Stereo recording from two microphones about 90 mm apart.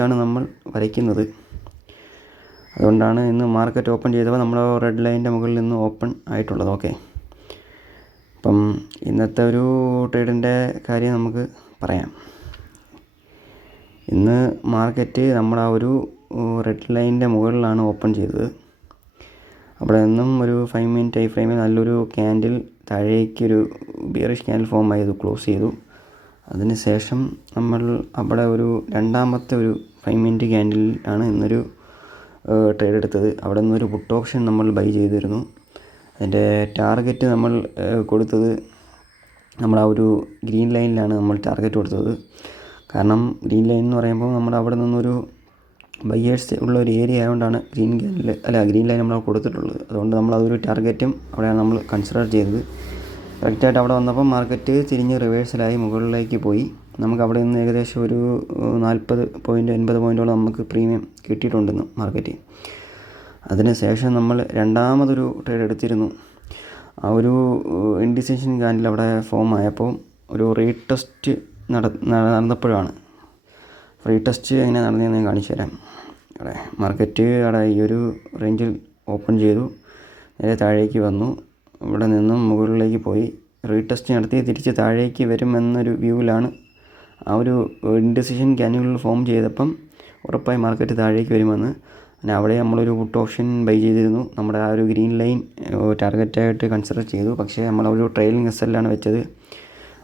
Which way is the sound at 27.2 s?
20° right (ahead or behind).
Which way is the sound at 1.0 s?
25° right (ahead or behind).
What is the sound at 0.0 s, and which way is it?
Speech, 25° right (ahead or behind).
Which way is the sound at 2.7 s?
25° right (ahead or behind).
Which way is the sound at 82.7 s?
30° right (ahead or behind).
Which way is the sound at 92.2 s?
30° right (ahead or behind).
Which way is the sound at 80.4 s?
30° right (ahead or behind).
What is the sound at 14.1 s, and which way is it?
Speech, 25° right (ahead or behind).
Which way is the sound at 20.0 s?
20° right (ahead or behind).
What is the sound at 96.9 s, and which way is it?
Speech, 35° right (ahead or behind).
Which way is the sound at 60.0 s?
30° right (ahead or behind).